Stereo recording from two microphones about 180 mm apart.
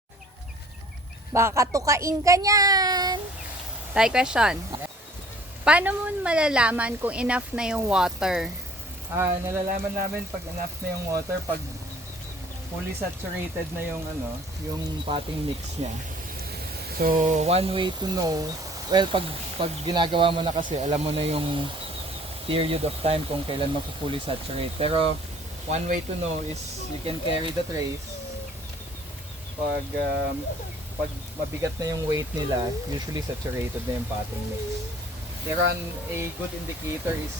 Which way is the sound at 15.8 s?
35° right (ahead or behind).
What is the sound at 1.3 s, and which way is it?
Speech, 15° right (ahead or behind).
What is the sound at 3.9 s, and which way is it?
Speech, 5° right (ahead or behind).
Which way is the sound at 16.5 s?
60° right (ahead or behind).